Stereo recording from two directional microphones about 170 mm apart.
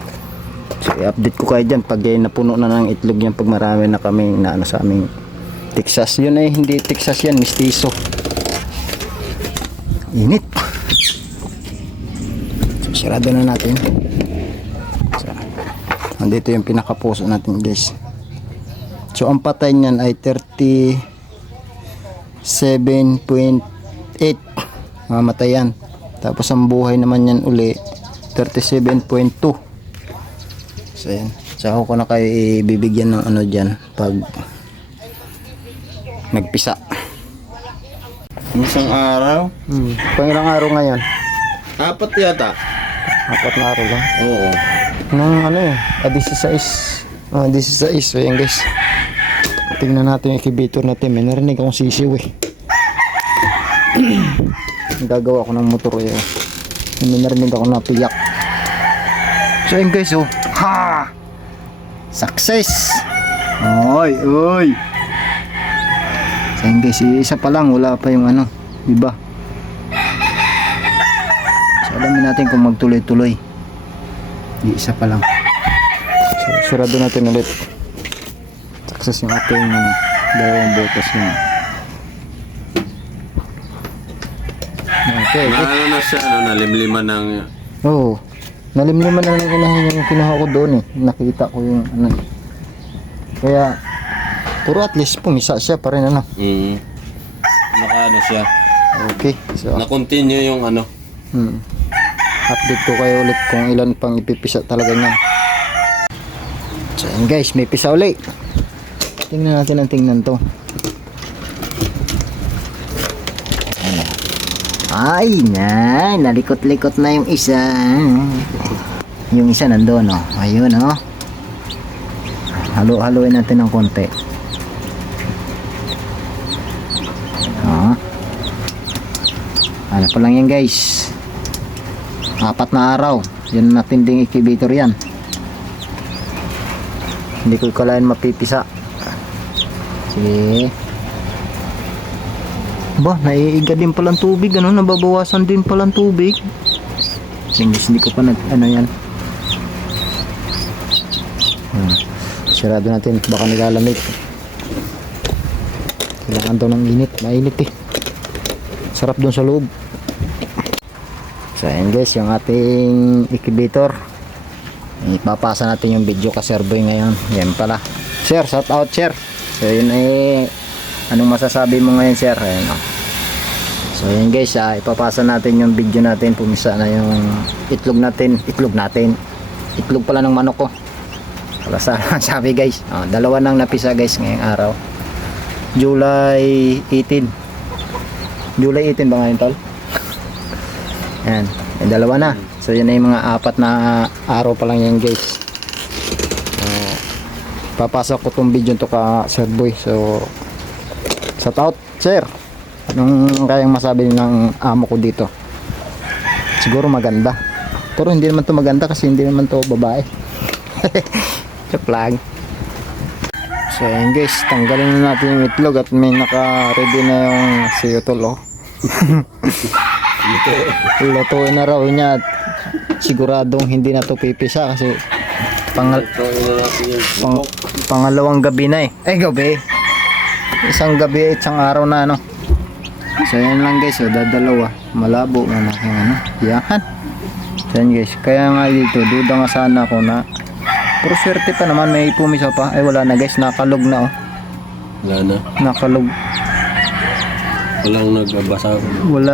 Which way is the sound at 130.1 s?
5° right (ahead or behind).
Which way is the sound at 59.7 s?
10° right (ahead or behind).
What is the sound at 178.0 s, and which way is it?
Speech, 15° right (ahead or behind).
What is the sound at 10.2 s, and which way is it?
Speech, 20° right (ahead or behind).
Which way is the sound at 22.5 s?
Centre (ahead or behind).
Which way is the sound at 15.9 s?
Centre (ahead or behind).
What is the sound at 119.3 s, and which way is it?
Speech, 15° right (ahead or behind).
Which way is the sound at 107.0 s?
Centre (ahead or behind).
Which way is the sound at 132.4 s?
Centre (ahead or behind).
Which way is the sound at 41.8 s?
60° right (ahead or behind).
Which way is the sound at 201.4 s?
10° right (ahead or behind).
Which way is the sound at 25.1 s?
Centre (ahead or behind).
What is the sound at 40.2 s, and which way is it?
Speech, 10° right (ahead or behind).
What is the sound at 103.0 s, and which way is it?
Speech, centre (ahead or behind).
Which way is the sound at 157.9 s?
10° left (ahead or behind).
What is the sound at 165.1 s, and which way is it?
Speech, 25° right (ahead or behind).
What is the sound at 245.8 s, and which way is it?
Speech, 10° right (ahead or behind).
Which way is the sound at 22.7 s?
Centre (ahead or behind).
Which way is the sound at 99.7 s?
70° right (ahead or behind).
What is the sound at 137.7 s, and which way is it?
Speech, 20° right (ahead or behind).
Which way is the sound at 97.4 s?
50° right (ahead or behind).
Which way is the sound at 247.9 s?
60° right (ahead or behind).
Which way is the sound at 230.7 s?
25° right (ahead or behind).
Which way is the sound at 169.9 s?
25° right (ahead or behind).